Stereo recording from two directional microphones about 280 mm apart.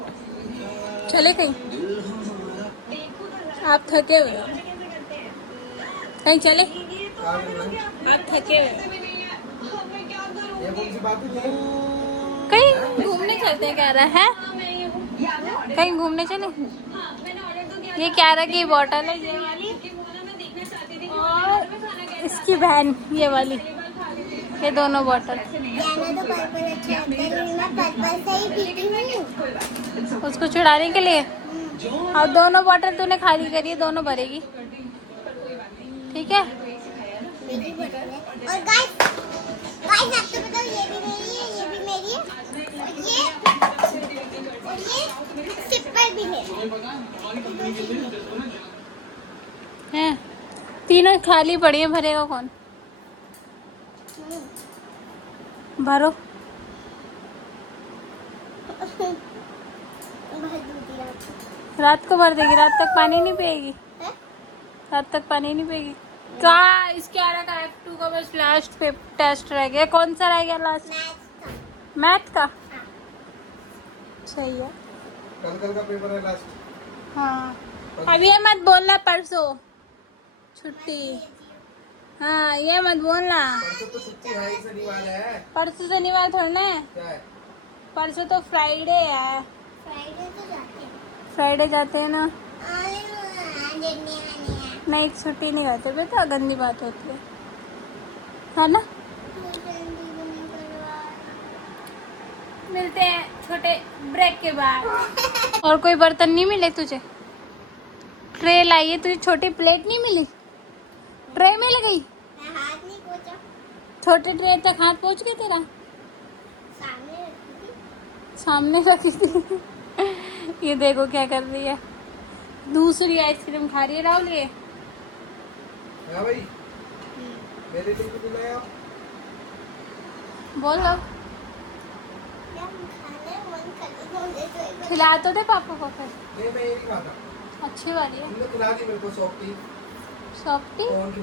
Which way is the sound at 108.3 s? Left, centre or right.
Centre.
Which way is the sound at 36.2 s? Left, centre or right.
Centre.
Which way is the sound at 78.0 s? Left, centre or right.
Centre.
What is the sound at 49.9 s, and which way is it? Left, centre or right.
A woman's voice, centre.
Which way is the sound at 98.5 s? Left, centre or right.
Centre.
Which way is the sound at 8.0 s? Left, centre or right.
Left.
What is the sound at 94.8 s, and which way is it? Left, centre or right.
A woman's voice, centre.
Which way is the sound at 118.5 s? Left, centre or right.
Centre.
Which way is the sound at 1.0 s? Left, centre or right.
Centre.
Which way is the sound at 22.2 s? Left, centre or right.
Centre.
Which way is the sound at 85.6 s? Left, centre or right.
Centre.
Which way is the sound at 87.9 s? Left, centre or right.
Centre.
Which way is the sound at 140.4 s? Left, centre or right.
Centre.